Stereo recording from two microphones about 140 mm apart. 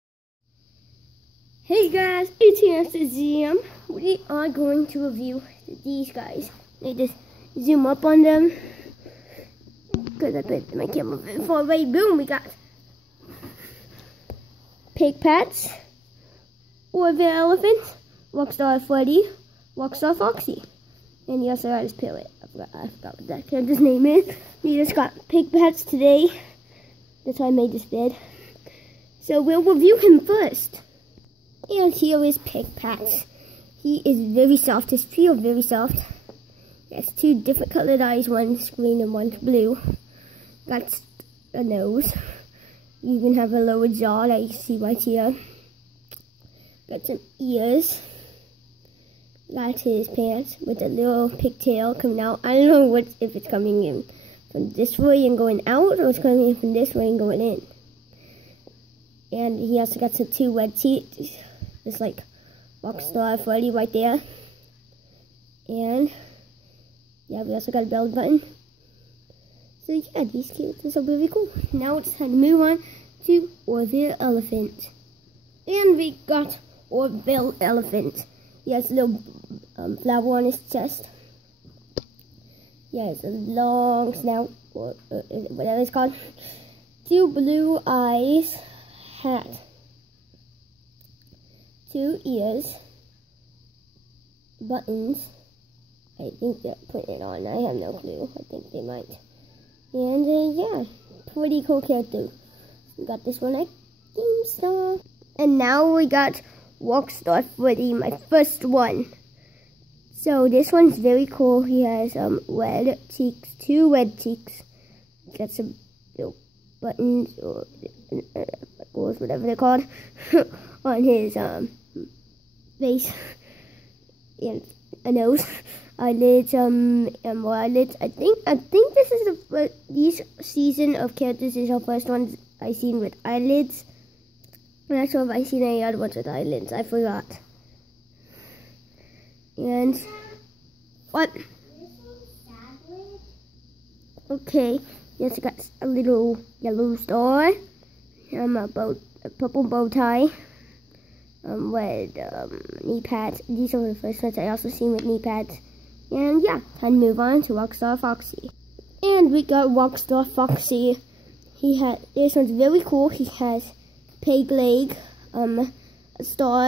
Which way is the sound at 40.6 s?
70° right (ahead or behind).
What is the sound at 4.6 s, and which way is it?
Speech, 10° left (ahead or behind).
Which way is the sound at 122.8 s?
25° right (ahead or behind).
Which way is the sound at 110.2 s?
15° right (ahead or behind).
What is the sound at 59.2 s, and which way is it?
A woman's voice, 50° right (ahead or behind).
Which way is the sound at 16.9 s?
30° right (ahead or behind).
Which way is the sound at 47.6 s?
50° right (ahead or behind).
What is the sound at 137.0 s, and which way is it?
A woman's voice, 10° right (ahead or behind).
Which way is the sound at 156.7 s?
35° right (ahead or behind).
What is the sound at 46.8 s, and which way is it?
A child's voice, 45° right (ahead or behind).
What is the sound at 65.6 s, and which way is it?
A woman's voice, 55° right (ahead or behind).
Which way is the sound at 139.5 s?
15° right (ahead or behind).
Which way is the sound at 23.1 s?
15° right (ahead or behind).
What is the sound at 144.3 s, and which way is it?
Speech, 5° right (ahead or behind).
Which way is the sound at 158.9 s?
40° right (ahead or behind).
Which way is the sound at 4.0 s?
25° right (ahead or behind).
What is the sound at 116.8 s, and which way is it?
Speech, 15° right (ahead or behind).